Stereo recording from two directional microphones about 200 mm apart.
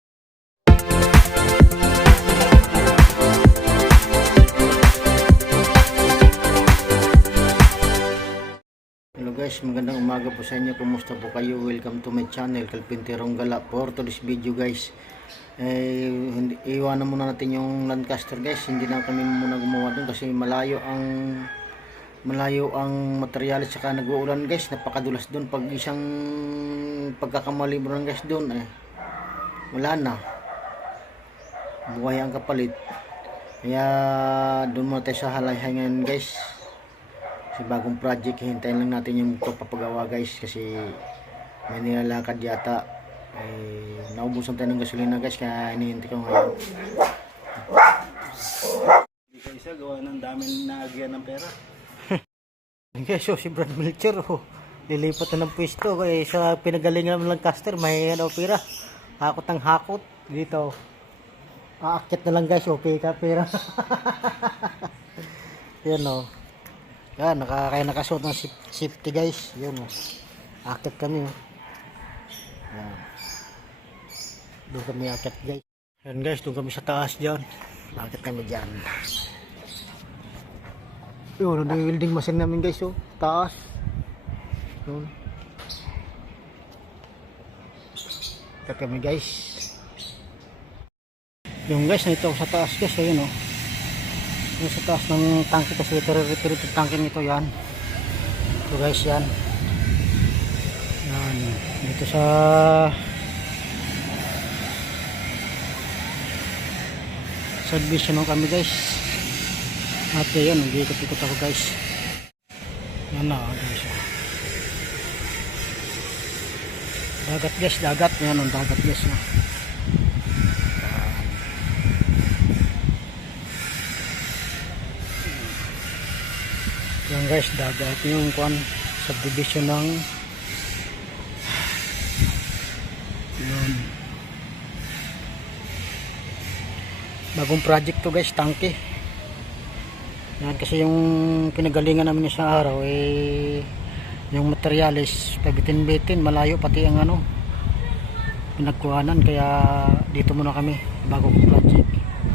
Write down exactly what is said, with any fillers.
Hello guys, magandang umaga po sa inyo. Kumusta po kayo? Welcome to my channel, Carpinterong Gala. For today's video guys, eh, iwanan muna natin yung Lancaster guys. Hindi na kami muna gumawa dun kasi malayo ang malayo ang material, saka nag-uulan guys. Napakadulas dun. Pag isang pagkakamali mo lang guys dun, eh, wala na, buhay ang kapalit. Kaya dun muna tayo sa halayhay ngayon guys. Kasi bagong project, hintayin lang natin yung papagawa guys kasi may nilalakad yata. Eh, naubusan tayo ng gasolina guys, kaya hinihintay ko ngayon. Hindi ka isa, gawa ng dami na agyan ng pera. Guys, so si Brad Melcher, oh, lilipat na ng pwesto. Eh, sa pinagalingan ng Lancaster, may ano, pera. Hakot ng hakot. Dito, aakit na lang guys, okay ka pera. Yan o. Oh. Yan, naka, kaya nakasuot ng safety guys. Yan o. Oh. Akit kami o. Oh. Yan. Doon kami akit guys. Yan guys, doon kami sa taas dyan. Akit kami dyan. Yun, yung welding machine namin guys o. Oh. Taas. Yun. Akit kami guys. Yung guys, na ito sa taas guys. Ayun o. Oh. Yung sa taas ng tangke kasi ito, repair ito tangke nito yan. Ito guys yan. Yan. Dito sa subdivision kami guys. At yan, nag-ikot-ikot ako guys. Yan na guys. Dagat guys, dagat. Yan ang dagat guys. Yan guys, dagat yung kwan subdivision ng yun. Bagong project to guys, tangke. Yan kasi yung pinagalingan namin sa araw eh, yung materialis pabitin-bitin, malayo pati ang ano pinagkuhanan, kaya dito muna kami, bagong project.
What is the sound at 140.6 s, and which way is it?
Speech, 5° left (ahead or behind).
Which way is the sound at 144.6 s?
5° left (ahead or behind).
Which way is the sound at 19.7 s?
5° left (ahead or behind).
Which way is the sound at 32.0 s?
5° left (ahead or behind).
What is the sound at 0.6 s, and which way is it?
Music, centre (ahead or behind).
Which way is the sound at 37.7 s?
5° left (ahead or behind).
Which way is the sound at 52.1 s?
5° left (ahead or behind).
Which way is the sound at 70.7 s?
15° right (ahead or behind).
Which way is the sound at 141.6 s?
10° left (ahead or behind).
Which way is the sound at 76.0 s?
Centre (ahead or behind).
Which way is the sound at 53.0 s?
5° right (ahead or behind).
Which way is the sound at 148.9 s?
5° left (ahead or behind).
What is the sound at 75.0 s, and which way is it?
Speech, 10° right (ahead or behind).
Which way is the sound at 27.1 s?
5° left (ahead or behind).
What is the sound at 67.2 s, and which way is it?
A man's voice, centre (ahead or behind).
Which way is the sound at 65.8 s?
20° right (ahead or behind).